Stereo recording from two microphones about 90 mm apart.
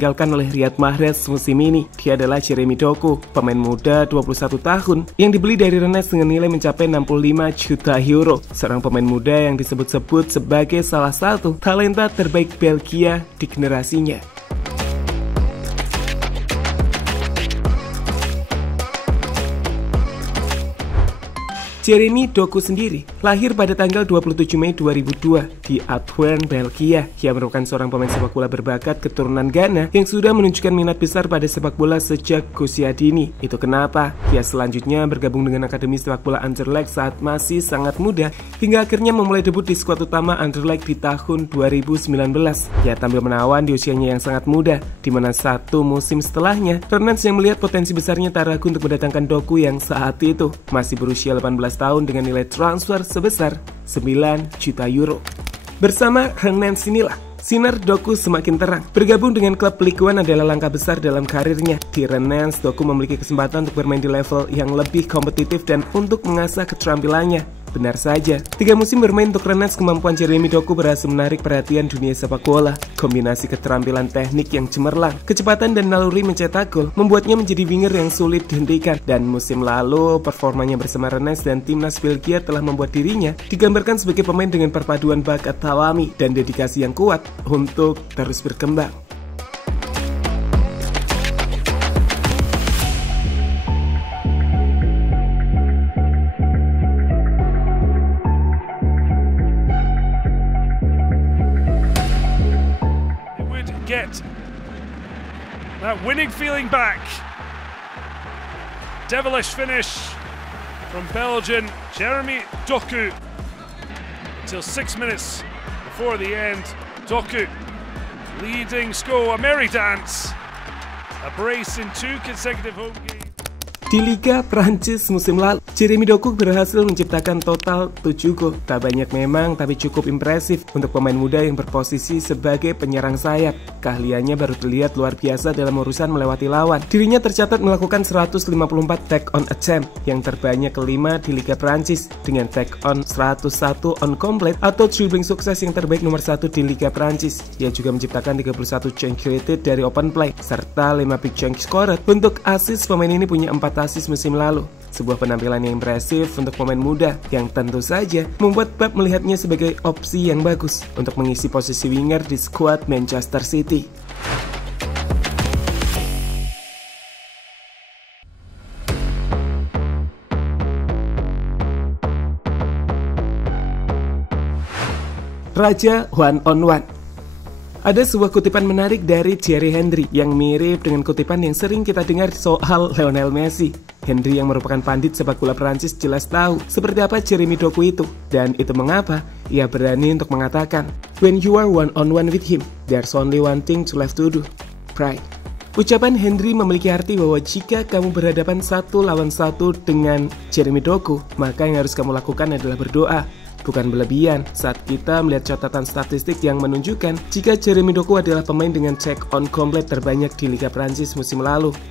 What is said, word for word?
digagalkan oleh Riyad Mahrez musim ini. Dia adalah Jeremy Doku, pemain muda dua puluh satu tahun yang dibeli dari Rennes dengan nilai mencapai enam puluh lima juta euro. Seorang pemain muda yang disebut-sebut sebagai salah satu talenta terbaik Belgia di generasinya. Jeremy Doku sendiri lahir pada tanggal dua puluh tujuh Mei dua ribu dua di Antwerp, Belgia. Ia merupakan seorang pemain sepak bola berbakat keturunan Ghana yang sudah menunjukkan minat besar pada sepak bola sejak usia dini. Itu kenapa ia selanjutnya bergabung dengan Akademi Sepak Bola Anderlecht saat masih sangat muda, hingga akhirnya memulai debut di skuad utama Anderlecht di tahun dua ribu sembilan belas. Ia tampil menawan di usianya yang sangat muda, di mana satu musim setelahnya, Rennes yang melihat potensi besarnya tak ragu untuk mendatangkan Doku yang saat itu masih berusia delapan belas tahun dengan nilai transfer sebesar sembilan juta euro. Bersama Rennes inilah sinar Doku semakin terang. Bergabung dengan klub Ligue satu adalah langkah besar dalam karirnya. Di Rennes, Doku memiliki kesempatan untuk bermain di level yang lebih kompetitif dan untuk mengasah keterampilannya. Benar saja, tiga musim bermain untuk Rennes, kemampuan Jeremy Doku berhasil menarik perhatian dunia sepak bola. Kombinasi keterampilan teknik yang cemerlang, kecepatan dan naluri mencetak gol membuatnya menjadi winger yang sulit dihentikan. Dan musim lalu, performanya bersama Rennes dan timnas Belgia telah membuat dirinya digambarkan sebagai pemain dengan perpaduan bakat alami dan dedikasi yang kuat untuk terus berkembang. Get that winning feeling back. Devilish finish from Belgian Jeremy Doku. Until six minutes before the end, Doku leading score, a merry dance, a brace in two consecutive home games. Di Liga Prancis musim lalu, Jeremy Doku berhasil menciptakan total tujuh gol. Tak banyak memang, tapi cukup impresif untuk pemain muda yang berposisi sebagai penyerang sayap. Keahliannya baru terlihat luar biasa dalam urusan melewati lawan. Dirinya tercatat melakukan seratus lima puluh empat take on attempt, yang terbanyak kelima di Liga Prancis, dengan take on seratus satu on complete atau dribbling sukses yang terbaik nomor satu di Liga Prancis. Ia juga menciptakan tiga puluh satu chance created dari open play, serta lima big chance scored. Untuk assist, pemain ini punya empat assist musim lalu. Sebuah penampilan yang impresif untuk pemain muda yang tentu saja membuat Pep melihatnya sebagai opsi yang bagus untuk mengisi posisi winger di skuad Manchester City. Raja one on one. Ada sebuah kutipan menarik dari Thierry Henry yang mirip dengan kutipan yang sering kita dengar soal Lionel Messi. Henry yang merupakan pandit sepak bola Prancis jelas tahu seperti apa Jeremy Doku itu, dan itu mengapa ia berani untuk mengatakan, "When you are one on one with him, there's only one thing to left to do, pray." Ucapan Henry memiliki arti bahwa jika kamu berhadapan satu lawan satu dengan Jeremy Doku, maka yang harus kamu lakukan adalah berdoa. Bukan berlebihan saat kita melihat catatan statistik yang menunjukkan jika Jeremy Doku adalah pemain dengan check on complete terbanyak di Liga Prancis musim lalu.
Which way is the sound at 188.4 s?
35° left (ahead or behind).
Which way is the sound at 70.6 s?
30° left (ahead or behind).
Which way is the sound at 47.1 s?
25° left (ahead or behind).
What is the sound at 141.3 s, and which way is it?
Speech, 35° left (ahead or behind).